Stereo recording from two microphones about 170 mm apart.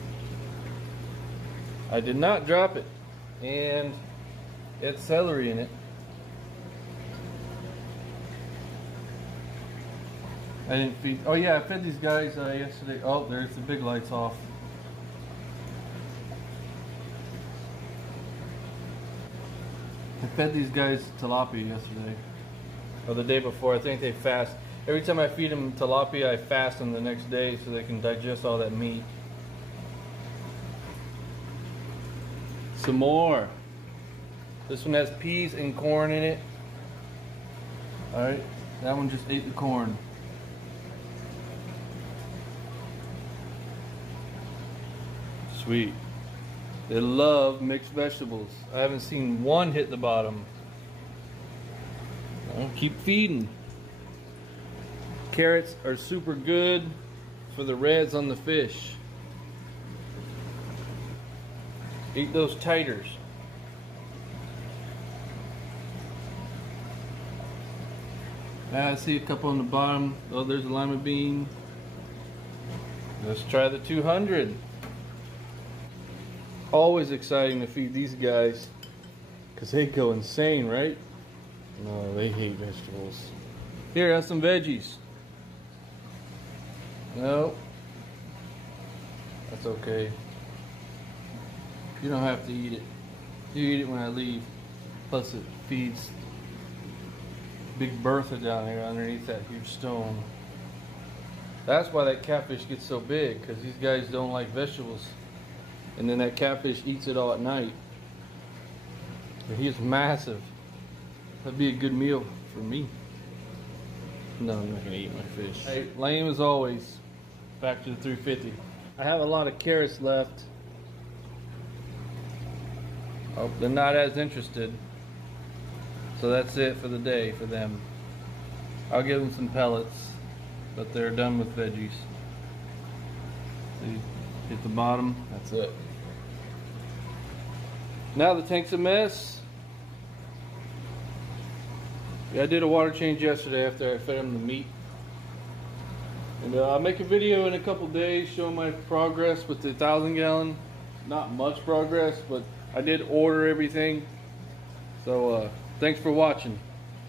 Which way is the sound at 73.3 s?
10° right (ahead or behind).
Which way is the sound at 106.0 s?
10° right (ahead or behind).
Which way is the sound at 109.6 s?
15° right (ahead or behind).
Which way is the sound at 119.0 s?
20° right (ahead or behind).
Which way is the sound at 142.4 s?
10° right (ahead or behind).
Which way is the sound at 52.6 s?
35° right (ahead or behind).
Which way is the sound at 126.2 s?
10° right (ahead or behind).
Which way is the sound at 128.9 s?
10° right (ahead or behind).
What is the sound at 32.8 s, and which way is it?
Speech, 40° right (ahead or behind).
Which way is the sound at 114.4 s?
5° right (ahead or behind).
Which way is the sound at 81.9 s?
30° right (ahead or behind).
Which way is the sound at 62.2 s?
10° right (ahead or behind).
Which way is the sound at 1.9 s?
25° right (ahead or behind).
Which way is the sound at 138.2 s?
10° right (ahead or behind).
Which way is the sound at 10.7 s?
15° right (ahead or behind).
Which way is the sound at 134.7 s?
5° right (ahead or behind).